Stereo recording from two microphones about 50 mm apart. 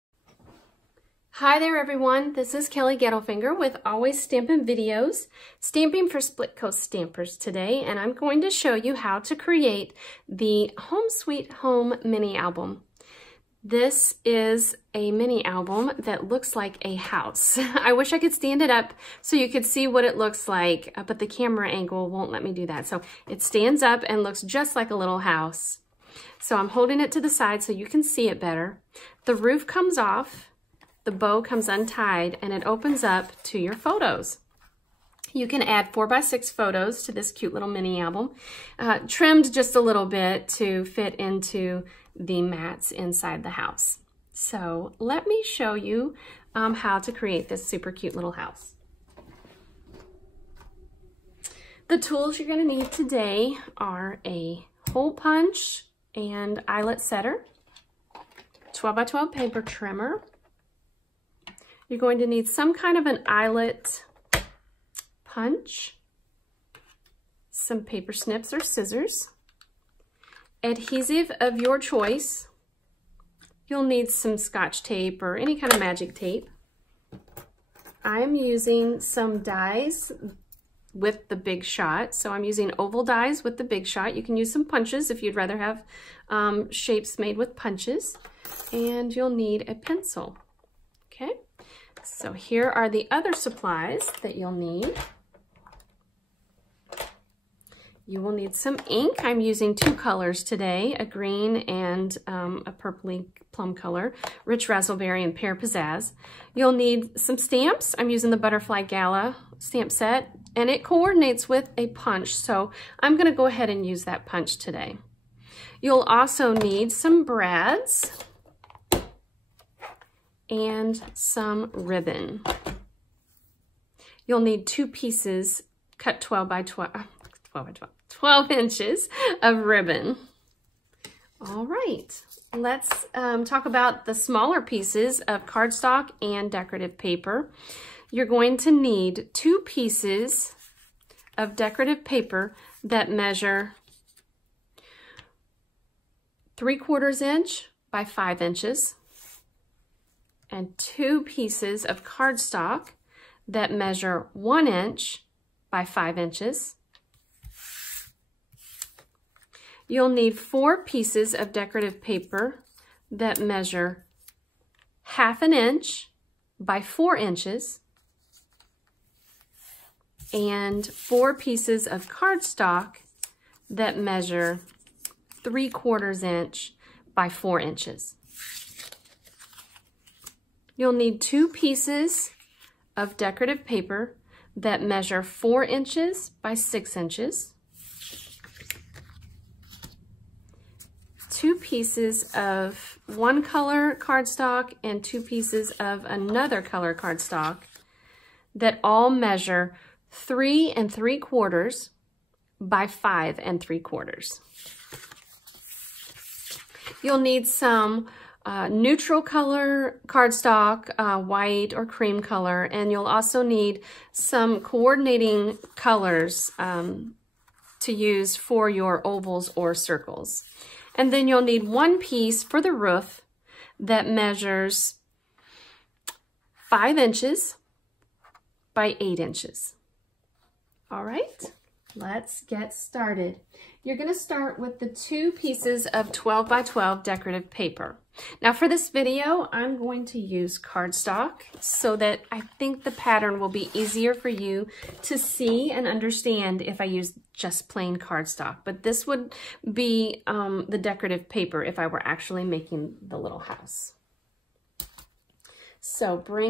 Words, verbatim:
Hi there everyone, this is Kelly Gettelfinger with Always Stampin' Videos, stamping for Split Coast Stampers today, and I'm going to show you how to create the Home Sweet Home mini album. This is a mini album that looks like a house. I wish I could stand it up so you could see what it looks like, but the camera angle won't let me do that. So it stands up and looks just like a little house. So I'm holding it to the side so you can see it better. The roof comes off. The bow comes untied and it opens up to your photos. You can add four by six photos to this cute little mini album, uh, trimmed just a little bit to fit into the mats inside the house. So let me show you um, how to create this super cute little house. The tools you're going to need today are a hole punch and eyelet setter, twelve by twelve paper trimmer. You're going to need some kind of an eyelet punch, some paper snips or scissors, adhesive of your choice. You'll need some Scotch tape or any kind of magic tape. I am using some dies with the Big Shot. So I'm using oval dies with the Big Shot. You can use some punches if you'd rather have um, shapes made with punches. And you'll need a pencil, okay? So here are the other supplies that you'll need. You will need some ink. I'm using two colors today, a green and um, a purpley plum color, Rich Razzleberry and Pear Pizzazz. You'll need some stamps. I'm using the Butterfly Gala stamp set, and it coordinates with a punch, so I'm gonna go ahead and use that punch today. You'll also need some brads and some ribbon. You'll need two pieces cut twelve by twelve, twelve by twelve, twelve inches of ribbon. All right, let's um, talk about the smaller pieces of cardstock and decorative paper. You're going to need two pieces of decorative paper that measure three quarters inch by five inches. And two pieces of cardstock that measure one inch by five inches. You'll need four pieces of decorative paper that measure half an inch by four inches. And four pieces of cardstock that measure three quarters inch by four inches. You'll need two pieces of decorative paper that measure four inches by six inches. Two pieces of one color cardstock and two pieces of another color cardstock that all measure three and three quarters by five and three quarters. You'll need some Uh, neutral color cardstock, uh, white or cream color, and you'll also need some coordinating colors um, to use for your ovals or circles. And then you'll need one piece for the roof that measures five inches by eight inches. All right, let's get started. You're going to start with the two pieces of twelve by twelve decorative paper. Now for this video, I'm going to use cardstock so that I think the pattern will be easier for you to see and understand if I use just plain cardstock. But this would be um, the decorative paper if I were actually making the little house. So bring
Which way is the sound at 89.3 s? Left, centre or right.
Centre.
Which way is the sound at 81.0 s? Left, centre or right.
Centre.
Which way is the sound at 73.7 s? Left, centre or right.
Centre.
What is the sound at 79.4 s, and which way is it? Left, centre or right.
A woman's voice, right.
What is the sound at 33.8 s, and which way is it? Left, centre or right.
A woman's voice, centre.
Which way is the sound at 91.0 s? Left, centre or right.
Centre.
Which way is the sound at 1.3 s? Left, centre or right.
Centre.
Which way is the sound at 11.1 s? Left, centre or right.
Left.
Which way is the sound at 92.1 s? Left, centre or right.
Centre.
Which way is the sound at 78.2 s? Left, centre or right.
Right.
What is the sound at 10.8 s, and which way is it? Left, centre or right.
Speech, centre.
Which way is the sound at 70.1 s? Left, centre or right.
Centre.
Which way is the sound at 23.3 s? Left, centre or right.
Centre.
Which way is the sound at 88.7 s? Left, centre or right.
Centre.